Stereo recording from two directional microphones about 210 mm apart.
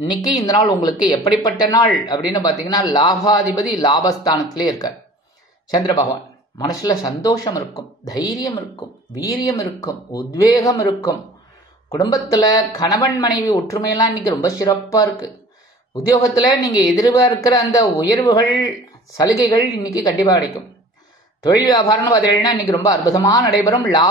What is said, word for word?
இன்னைக்கு இந்த நாள் உங்களுக்கு எப்படிப்பட்ட நாள் அப்படின்னு பார்த்தீங்கன்னா, லாபாதிபதி லாபஸ்தானத்திலே இருக்கார் சந்திர பகவான். மனசுல சந்தோஷம் இருக்கும், தைரியம் இருக்கும், வீரியம் இருக்கும், உத்வேகம் இருக்கும். குடும்பத்துல கணவன் மனைவி ஒற்றுமையெல்லாம் இன்னைக்கு ரொம்ப சிறப்பா இருக்கு. உத்தியோகத்துல நீங்க எதிர்பார்க்கிற அந்த உயர்வுகள் சலுகைகள் இன்னைக்கு கண்டிப்பா கிடைக்கும். தொழில் வியாபாரம்னு பார்த்தீங்கன்னா இன்னைக்கு ரொம்ப அற்புதமா நடைபெறும்.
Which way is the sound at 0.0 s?
20° left (ahead or behind).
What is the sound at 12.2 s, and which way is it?
A woman's voice, 15° left (ahead or behind).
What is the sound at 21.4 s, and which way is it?
A woman's voice, 20° left (ahead or behind).